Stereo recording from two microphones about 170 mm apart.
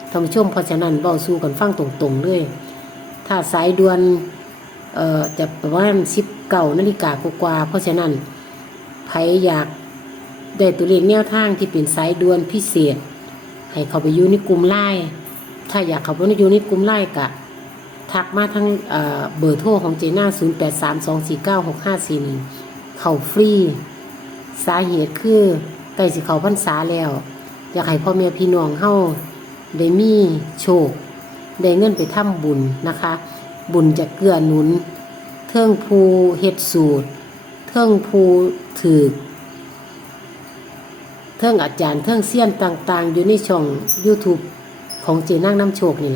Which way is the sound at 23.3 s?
20° left (ahead or behind).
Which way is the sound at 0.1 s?
25° left (ahead or behind).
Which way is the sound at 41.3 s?
25° left (ahead or behind).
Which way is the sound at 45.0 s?
20° left (ahead or behind).